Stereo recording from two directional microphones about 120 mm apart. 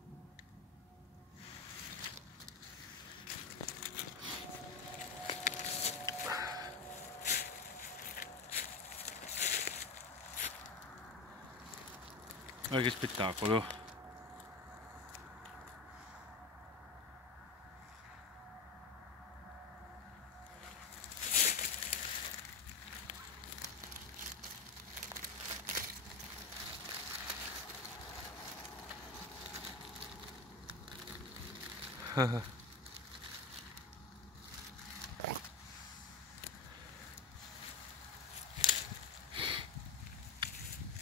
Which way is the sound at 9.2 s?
80° left.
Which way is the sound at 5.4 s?
75° left (ahead or behind).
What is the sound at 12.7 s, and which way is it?
Speech, 40° right (ahead or behind).